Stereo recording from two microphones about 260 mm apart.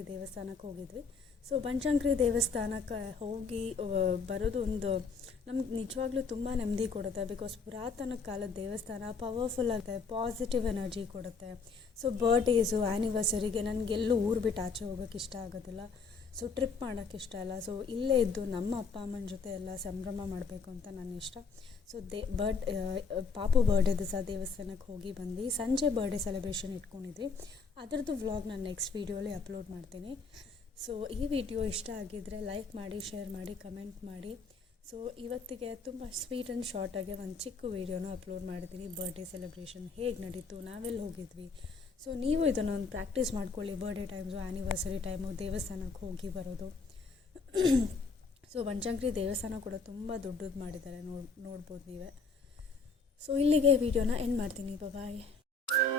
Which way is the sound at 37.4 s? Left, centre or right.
Right.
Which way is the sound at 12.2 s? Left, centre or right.
Centre.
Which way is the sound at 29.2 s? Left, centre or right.
Right.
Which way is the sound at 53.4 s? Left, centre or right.
Right.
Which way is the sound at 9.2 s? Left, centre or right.
Centre.